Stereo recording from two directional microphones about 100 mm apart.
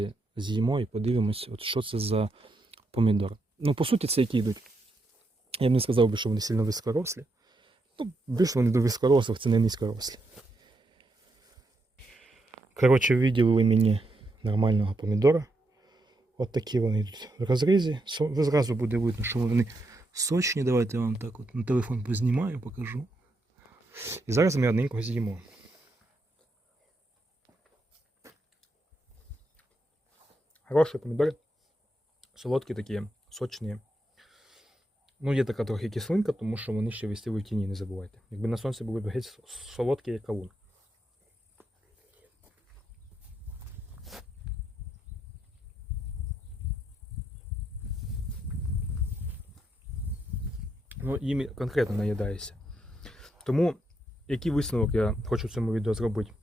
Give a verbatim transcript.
з'їмо і подивимось, от що це за помідор. Ну, по суті, це які йдуть. Я б не сказав би, що вони сильно високорослі. Ну, більше вони до високорослих, це не низькорослі. Коротше, виділили мені нормального помідора. От такі вони йдуть в розрізі. Зразу буде видно, що вони сочні. Давайте я вам так от на телефон познімаю, покажу. І зараз ми одненького з'їмо. Хороші помідори. Солодкі такі, сочні. Ну, є така трохи кислинка, тому що вони ще висіли в тіні, не забувайте. Якби на сонці були б геть солодкі, як кавун. Ну, їм конкретно наїдаєшся. Тому, який висновок я хочу в цьому відео зробити?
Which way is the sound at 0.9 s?
80° right.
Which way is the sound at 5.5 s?
70° right (ahead or behind).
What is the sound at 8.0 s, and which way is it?
Speech, 60° right (ahead or behind).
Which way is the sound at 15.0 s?
40° right (ahead or behind).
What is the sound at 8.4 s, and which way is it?
Speech, 35° right (ahead or behind).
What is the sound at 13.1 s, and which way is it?
Speech, 55° right (ahead or behind).